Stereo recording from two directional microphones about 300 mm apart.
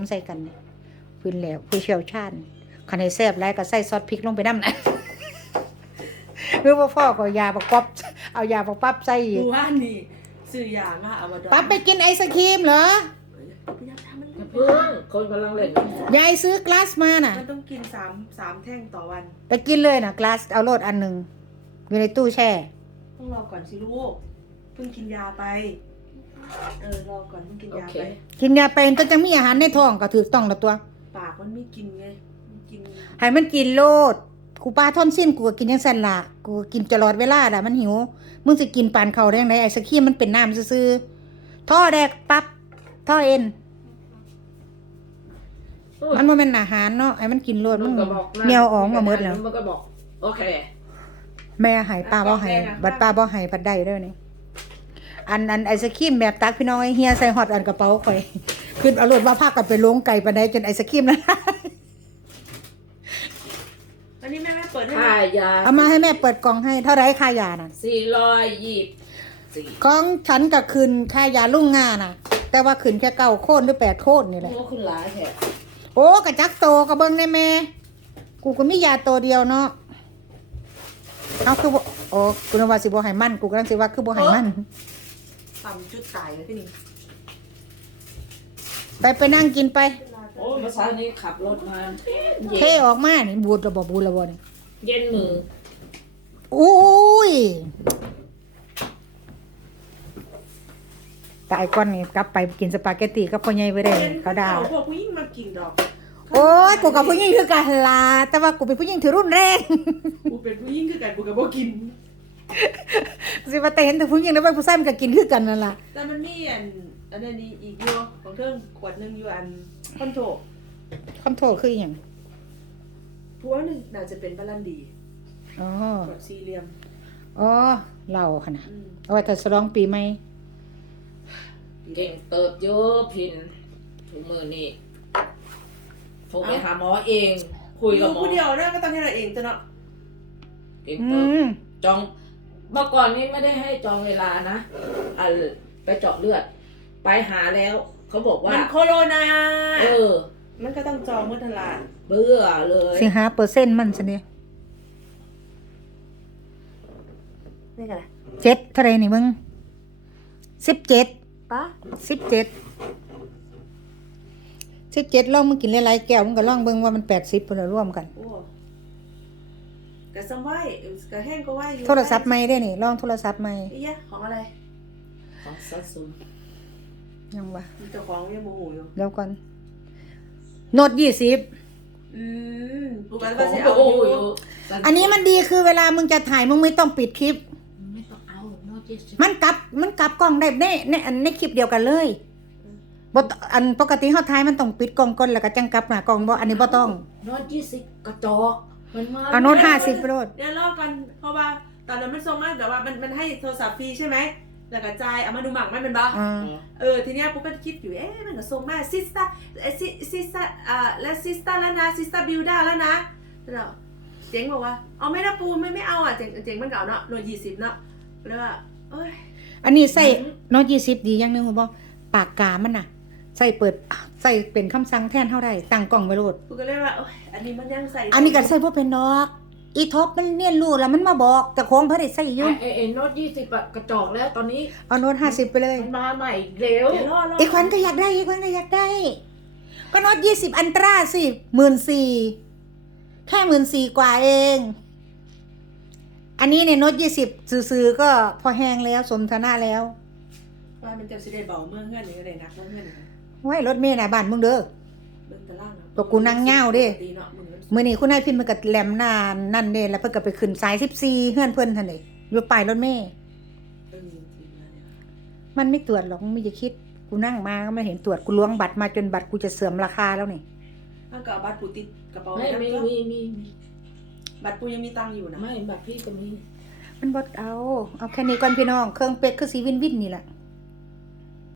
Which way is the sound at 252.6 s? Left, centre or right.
Centre.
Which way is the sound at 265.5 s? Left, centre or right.
Centre.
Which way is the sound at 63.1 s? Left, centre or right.
Centre.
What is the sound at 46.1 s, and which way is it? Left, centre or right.
A woman's voice, centre.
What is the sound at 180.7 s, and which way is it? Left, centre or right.
Speech, centre.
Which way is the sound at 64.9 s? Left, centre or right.
Centre.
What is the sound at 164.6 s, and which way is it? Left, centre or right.
Speech, centre.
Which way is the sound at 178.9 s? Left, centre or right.
Centre.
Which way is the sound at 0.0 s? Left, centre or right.
Centre.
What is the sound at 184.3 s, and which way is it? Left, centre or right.
Speech, centre.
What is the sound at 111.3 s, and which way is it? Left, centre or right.
A child's voice, centre.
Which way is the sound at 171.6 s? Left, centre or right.
Centre.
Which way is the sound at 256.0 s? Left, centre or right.
Centre.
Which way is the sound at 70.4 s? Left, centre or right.
Centre.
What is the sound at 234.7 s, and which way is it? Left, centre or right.
A woman's voice, centre.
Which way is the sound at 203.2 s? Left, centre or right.
Centre.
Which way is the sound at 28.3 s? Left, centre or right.
Centre.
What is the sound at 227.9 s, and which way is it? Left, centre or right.
A woman's voice, centre.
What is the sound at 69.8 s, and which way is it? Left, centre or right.
Speech, centre.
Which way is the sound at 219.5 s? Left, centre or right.
Centre.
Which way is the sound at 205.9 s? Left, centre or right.
Centre.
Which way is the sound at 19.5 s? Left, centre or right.
Centre.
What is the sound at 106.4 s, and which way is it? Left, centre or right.
A child's voice, centre.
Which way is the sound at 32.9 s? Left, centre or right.
Centre.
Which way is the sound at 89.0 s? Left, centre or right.
Centre.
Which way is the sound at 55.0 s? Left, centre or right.
Centre.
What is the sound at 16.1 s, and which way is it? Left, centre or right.
A woman's voice, centre.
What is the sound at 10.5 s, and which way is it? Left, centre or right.
A woman's voice, right.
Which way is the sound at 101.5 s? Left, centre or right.
Centre.